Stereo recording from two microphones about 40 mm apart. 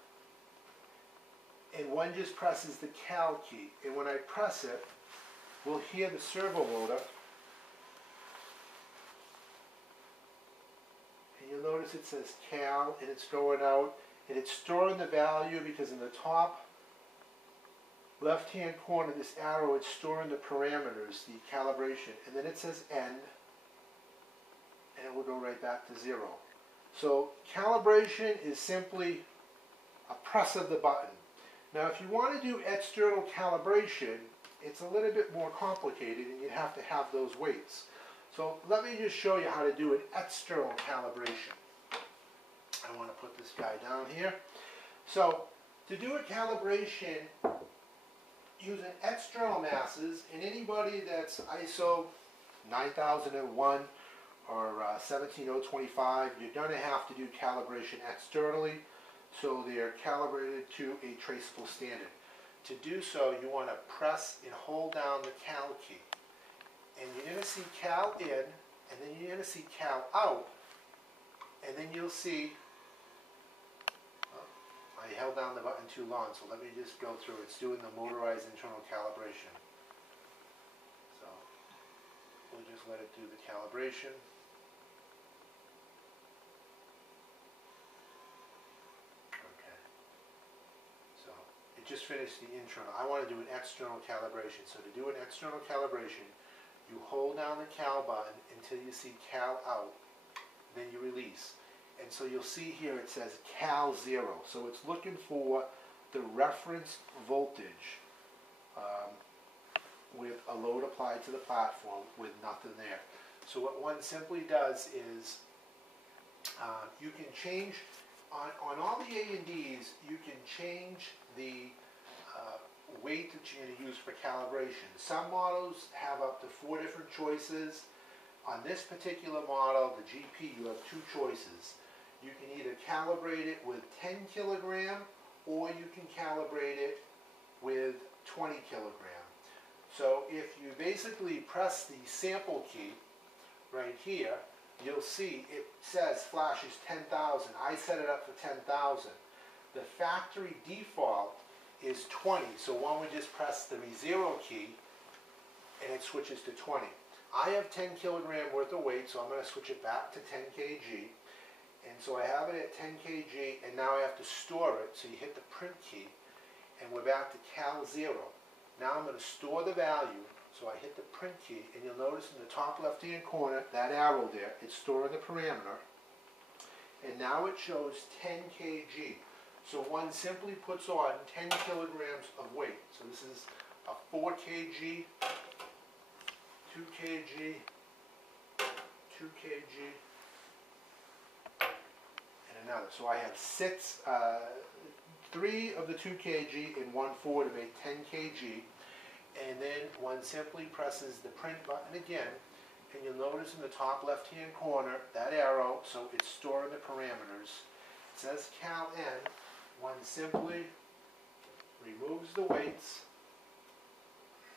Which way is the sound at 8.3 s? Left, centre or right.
Right.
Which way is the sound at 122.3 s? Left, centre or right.
Centre.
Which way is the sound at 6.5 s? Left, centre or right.
Right.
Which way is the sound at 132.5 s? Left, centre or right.
Centre.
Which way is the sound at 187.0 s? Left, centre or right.
Centre.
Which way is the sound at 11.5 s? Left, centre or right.
Centre.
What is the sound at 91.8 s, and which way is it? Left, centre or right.
Speech, centre.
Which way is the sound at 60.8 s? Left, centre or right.
Centre.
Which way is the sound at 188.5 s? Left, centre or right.
Centre.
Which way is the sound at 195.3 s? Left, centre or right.
Right.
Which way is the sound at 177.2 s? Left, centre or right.
Centre.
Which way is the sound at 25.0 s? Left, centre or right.
Centre.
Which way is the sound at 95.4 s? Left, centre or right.
Centre.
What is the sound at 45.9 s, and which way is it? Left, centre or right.
Speech, centre.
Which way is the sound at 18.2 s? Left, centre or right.
Centre.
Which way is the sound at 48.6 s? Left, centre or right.
Centre.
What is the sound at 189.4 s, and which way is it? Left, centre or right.
Speech, centre.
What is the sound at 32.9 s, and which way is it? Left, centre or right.
Speech, centre.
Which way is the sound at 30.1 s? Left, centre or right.
Right.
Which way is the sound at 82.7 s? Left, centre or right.
Centre.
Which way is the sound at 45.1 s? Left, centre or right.
Right.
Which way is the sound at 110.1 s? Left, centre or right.
Right.